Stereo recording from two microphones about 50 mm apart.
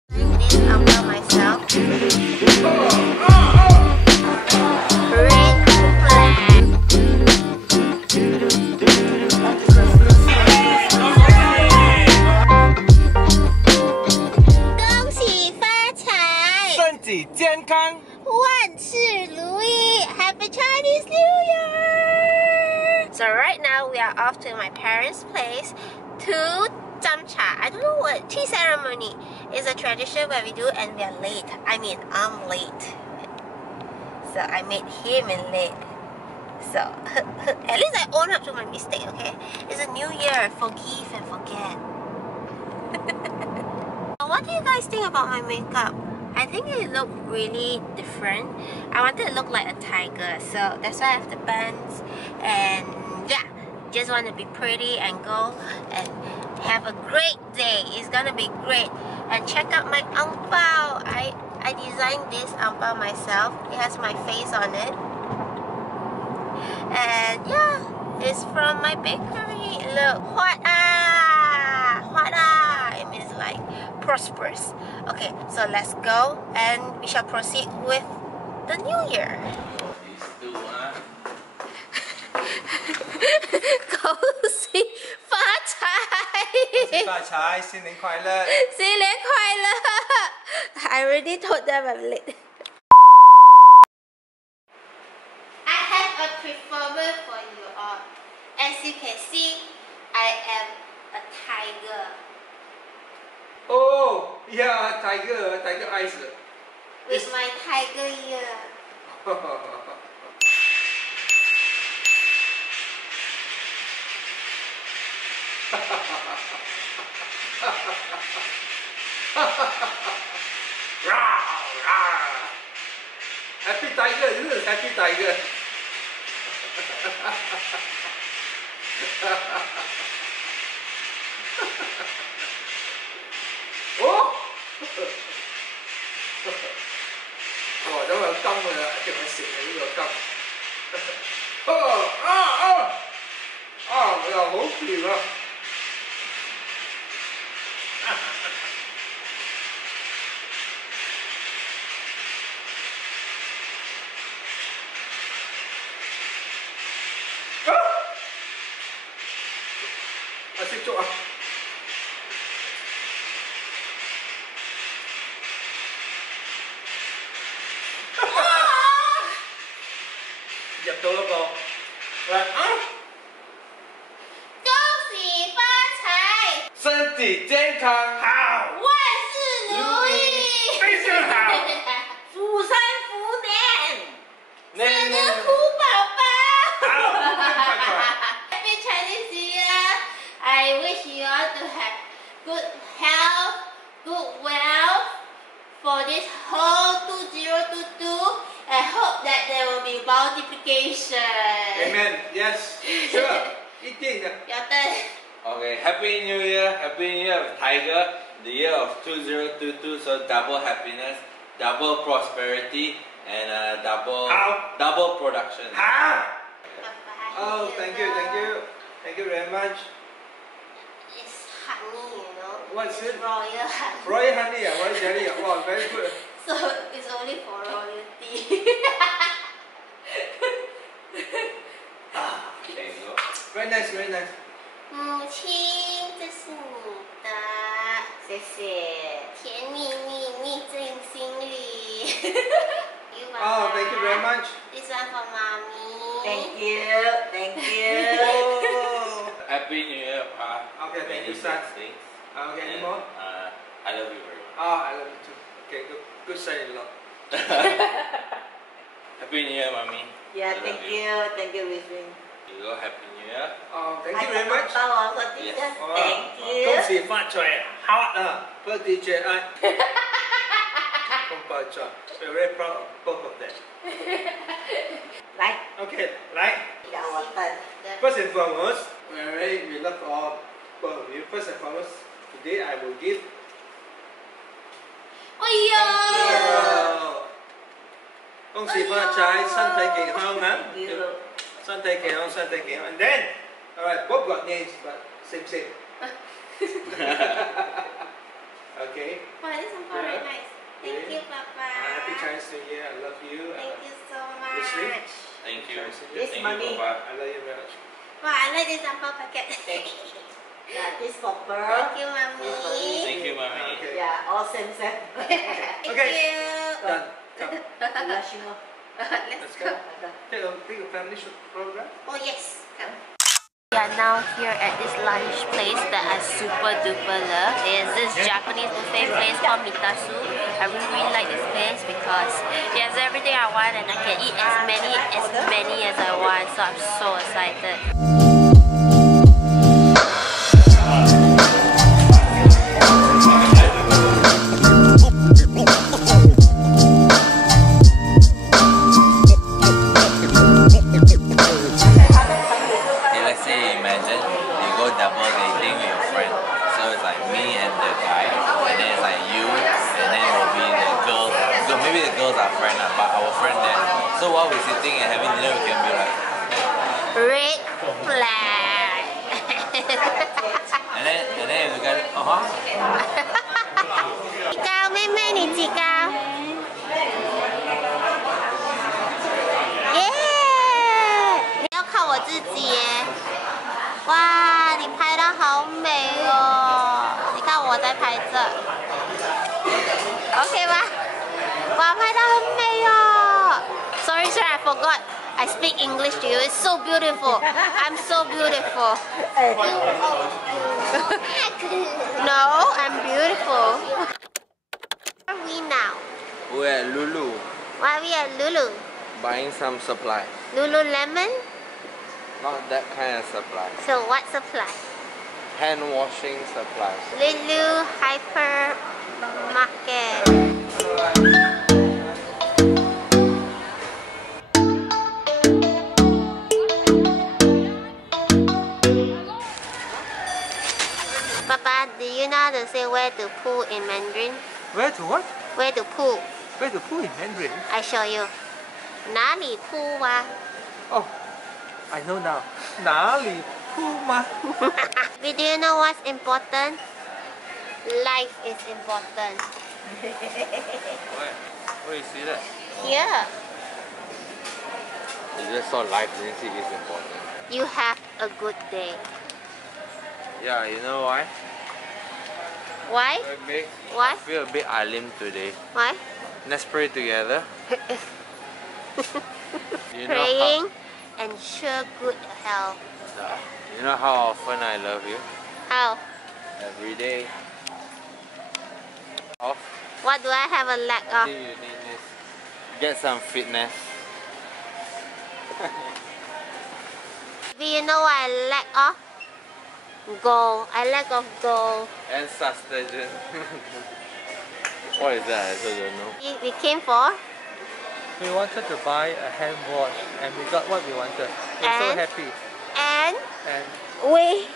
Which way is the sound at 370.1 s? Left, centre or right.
Centre.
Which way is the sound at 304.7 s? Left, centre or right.
Centre.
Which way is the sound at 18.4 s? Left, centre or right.
Left.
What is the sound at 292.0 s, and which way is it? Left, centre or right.
Speech, centre.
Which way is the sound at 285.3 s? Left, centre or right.
Centre.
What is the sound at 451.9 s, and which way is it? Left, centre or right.
Speech, centre.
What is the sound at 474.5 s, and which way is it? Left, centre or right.
A woman's voice, centre.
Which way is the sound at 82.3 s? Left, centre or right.
Centre.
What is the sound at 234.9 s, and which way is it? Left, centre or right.
Child singing, left.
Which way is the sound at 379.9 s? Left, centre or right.
Centre.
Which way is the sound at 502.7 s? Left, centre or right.
Centre.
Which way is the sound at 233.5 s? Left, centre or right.
Centre.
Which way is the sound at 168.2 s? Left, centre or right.
Centre.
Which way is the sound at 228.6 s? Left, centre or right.
Centre.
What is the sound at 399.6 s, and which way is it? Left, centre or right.
Speech, centre.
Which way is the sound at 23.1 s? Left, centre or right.
Centre.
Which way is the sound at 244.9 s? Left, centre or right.
Centre.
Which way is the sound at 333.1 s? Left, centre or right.
Centre.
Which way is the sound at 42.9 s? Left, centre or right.
Centre.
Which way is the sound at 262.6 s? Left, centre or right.
Centre.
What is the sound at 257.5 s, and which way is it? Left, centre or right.
Speech, left.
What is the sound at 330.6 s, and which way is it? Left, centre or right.
Speech, centre.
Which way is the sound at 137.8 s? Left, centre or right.
Centre.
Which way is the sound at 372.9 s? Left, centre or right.
Centre.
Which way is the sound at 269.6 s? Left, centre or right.
Left.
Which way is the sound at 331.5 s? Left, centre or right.
Left.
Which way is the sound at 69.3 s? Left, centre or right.
Centre.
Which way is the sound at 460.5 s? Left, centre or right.
Left.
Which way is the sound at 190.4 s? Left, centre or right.
Left.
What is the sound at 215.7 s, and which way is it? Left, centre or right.
A man's voice, centre.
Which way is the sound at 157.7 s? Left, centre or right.
Centre.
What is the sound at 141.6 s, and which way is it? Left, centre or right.
Speech, centre.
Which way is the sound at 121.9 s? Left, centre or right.
Centre.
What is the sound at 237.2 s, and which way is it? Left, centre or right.
Music, centre.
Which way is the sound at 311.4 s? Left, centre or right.
Centre.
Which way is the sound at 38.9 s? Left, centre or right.
Centre.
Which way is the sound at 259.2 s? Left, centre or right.
Centre.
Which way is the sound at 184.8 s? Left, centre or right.
Left.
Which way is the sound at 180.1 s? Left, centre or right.
Centre.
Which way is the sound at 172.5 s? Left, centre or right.
Centre.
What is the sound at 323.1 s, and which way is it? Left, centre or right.
Single-lens reflex camera, centre.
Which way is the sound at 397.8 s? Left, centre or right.
Centre.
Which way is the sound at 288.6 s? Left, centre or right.
Centre.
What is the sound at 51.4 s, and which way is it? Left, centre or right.
Speech, centre.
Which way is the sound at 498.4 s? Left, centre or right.
Centre.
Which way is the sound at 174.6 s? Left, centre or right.
Left.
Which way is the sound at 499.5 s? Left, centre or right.
Left.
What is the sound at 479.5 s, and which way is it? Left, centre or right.
Speech, centre.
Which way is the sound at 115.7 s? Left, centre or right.
Centre.